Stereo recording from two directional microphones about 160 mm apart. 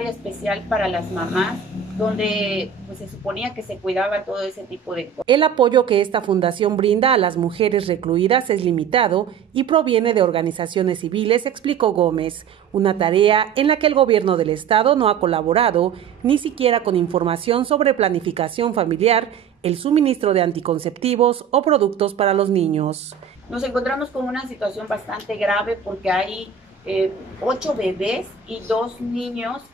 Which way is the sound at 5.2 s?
30° right (ahead or behind).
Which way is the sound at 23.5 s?
5° right (ahead or behind).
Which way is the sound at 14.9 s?
35° right (ahead or behind).